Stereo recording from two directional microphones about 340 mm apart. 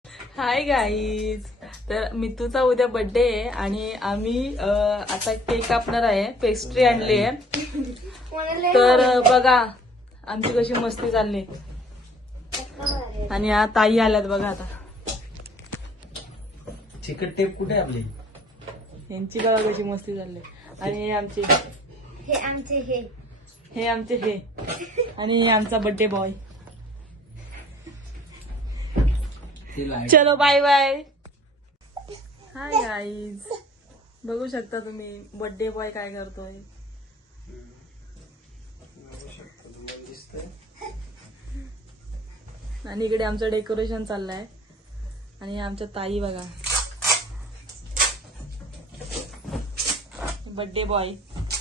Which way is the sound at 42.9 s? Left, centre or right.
Centre.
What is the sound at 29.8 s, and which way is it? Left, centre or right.
A woman's voice, left.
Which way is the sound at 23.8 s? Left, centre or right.
Centre.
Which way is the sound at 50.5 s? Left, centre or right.
Centre.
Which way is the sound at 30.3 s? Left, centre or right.
Centre.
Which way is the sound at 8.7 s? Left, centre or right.
Centre.